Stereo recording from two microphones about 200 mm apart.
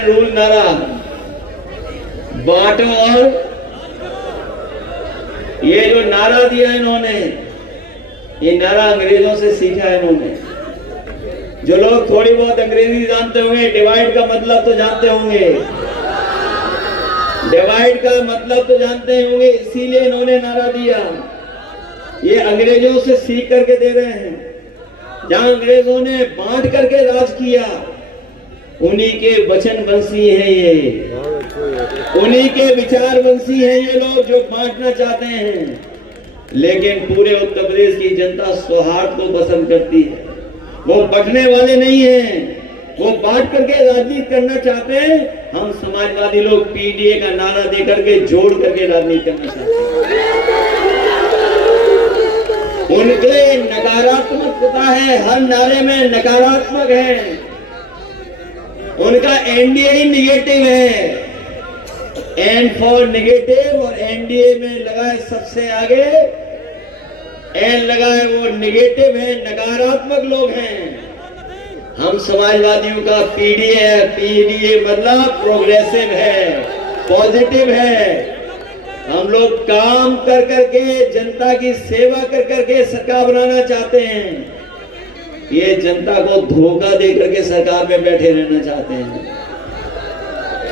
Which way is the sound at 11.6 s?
45° left (ahead or behind).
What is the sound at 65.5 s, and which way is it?
A man's voice, 45° left (ahead or behind).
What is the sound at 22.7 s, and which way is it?
A man's voice, 45° left (ahead or behind).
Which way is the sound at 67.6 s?
45° left (ahead or behind).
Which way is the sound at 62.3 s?
45° left (ahead or behind).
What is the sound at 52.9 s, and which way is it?
A man's voice, 50° left (ahead or behind).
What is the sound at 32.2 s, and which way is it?
A man's voice, 45° left (ahead or behind).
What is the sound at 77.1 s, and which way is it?
Speech, 45° left (ahead or behind).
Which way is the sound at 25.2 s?
45° left (ahead or behind).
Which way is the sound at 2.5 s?
45° left (ahead or behind).